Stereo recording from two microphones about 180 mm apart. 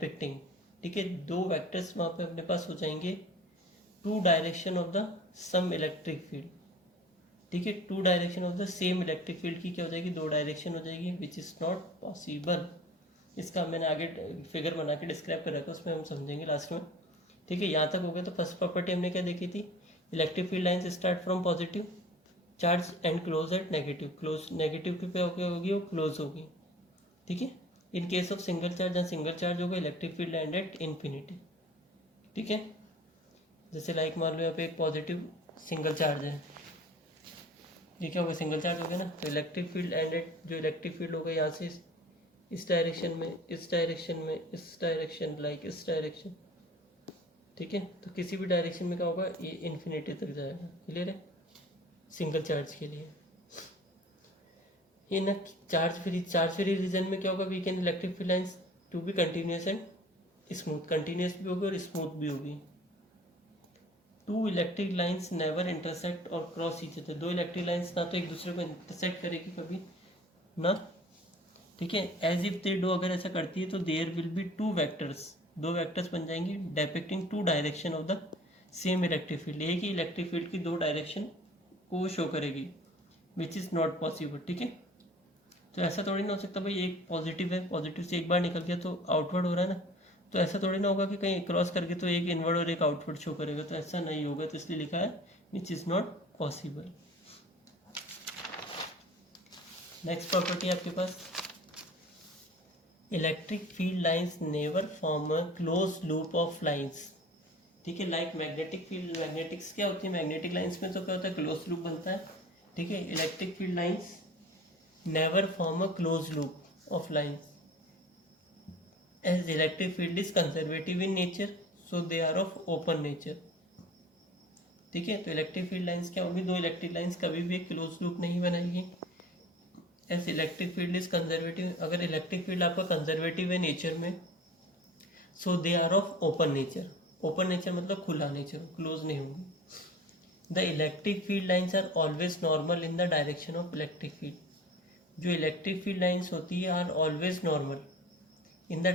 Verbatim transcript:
Expecting, ठीक है। दो वेक्टर्स वहाँ पे अपने पास हो जाएंगे, to direction of the some electric field, ठीक है। To direction of the same electric field की क्या हो जाएगी, दो डायरेक्शन हो जाएगी, विच इज नॉट पॉसिबल। इसका मैंने आगे फिगर बना के डिस्क्राइब कर रखा है, उसमें हम समझेंगे लास्ट में, ठीक है। यहाँ तक हो गया। तो फर्स्ट प्रॉपर्टी हमने क्या देखी थी, electric field lines start from positive charge and close eight negative. Close negative की पे होगी वो क्लोज होगी, ठीक है। In case of single charge and single charge होगा electric field and at infinity, ठीक है। जैसे लाइक मान लो यहाँ पे एक पॉजिटिव सिंगल चार्ज है, ये क्या होगा, सिंगल चार्ज हो गया ना। तो इलेक्ट्रिक फील्ड एंड एट, जो इलेक्ट्रिक फील्ड होगा यहाँ से इस डायरेक्शन में, इस डायरेक्शन में, इस डायरेक्शन, लाइक इस डायरेक्शन, ठीक है। तो किसी भी डायरेक्शन में क्या होगा, ये इन्फिनिटी तक जाएगा, क्लियर है, सिंगल चार्ज के लिए। ये ना charge free, charge free reason में क्या होगा, we can electric field lines to be continuous and smooth, continuous भी होगी और स्मूथ भी होगी। To electric lines never intersect और क्रॉस ईच अदर, दो इलेक्ट्रिक लाइंस ना तो एक दूसरे को इंटरसेक्ट करेगी कभी ना, ठीक है। एज इफ दे डू, अगर ऐसा करती है तो there will be two vectors, दो वेक्टर्स बन जाएंगी depicting to direction of the same electric field, एक ही इलेक्ट्रिक फील्ड की दो डायरेक्शन को शो करेगी, विच इज नॉट पॉसिबल, ठीक है। तो ऐसा थोड़ी ना हो सकता भाई, एक पॉजिटिव है, पॉजिटिव से एक बार निकल गया तो आउटवर्ड हो रहा है ना, तो ऐसा थोड़ी ना होगा कि कहीं क्रॉस करके तो एक इनवर्ड और एक आउटवर्ड शो करेगा, तो ऐसा नहीं होगा। तो इसलिए लिखा है which is not possible. Next property आपके पास, electric field lines never form a close loop of lines, ठीक है। लाइक मैग्नेटिक फील्ड, मैग्नेटिक्स क्या होती है, मैग्नेटिक लाइंस में तो क्या होता है, क्लोज लूप बनता है, ठीक है। Electric field lines never form a close loop of lines as electric field is conservative in nature, so they are of open nature, ठीक है। तो इलेक्ट्रिक फील्ड लाइंस क्या होगी, दो इलेक्ट्रिक लाइंस कभी भी एक क्लोज लूप नहीं बनाएगी। As electric field is conservative, अगर इलेक्ट्रिक फील्ड आपका कंजर्वेटिव है नेचर में, सो they are of open nature, open nature मतलब खुला नेचर, क्लोज नहीं होगी। The electric field lines are always normal in the direction of electric field, जो electric field lines होती है are always normal in the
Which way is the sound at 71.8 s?
30° left (ahead or behind).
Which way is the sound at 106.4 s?
45° left (ahead or behind).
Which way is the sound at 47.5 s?
60° left (ahead or behind).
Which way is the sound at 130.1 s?
55° left (ahead or behind).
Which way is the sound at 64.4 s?
40° left (ahead or behind).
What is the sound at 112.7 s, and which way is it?
Speech, 50° left (ahead or behind).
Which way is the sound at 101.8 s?
5° right (ahead or behind).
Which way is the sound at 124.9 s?
45° left (ahead or behind).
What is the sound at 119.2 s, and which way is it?
Speech, 45° left (ahead or behind).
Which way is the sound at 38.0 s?
50° left (ahead or behind).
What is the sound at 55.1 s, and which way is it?
Speech, 45° left (ahead or behind).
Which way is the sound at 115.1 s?
45° left (ahead or behind).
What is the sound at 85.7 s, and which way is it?
A man's voice, 35° left (ahead or behind).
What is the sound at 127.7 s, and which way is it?
Speech, 45° left (ahead or behind).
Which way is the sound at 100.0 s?
35° left (ahead or behind).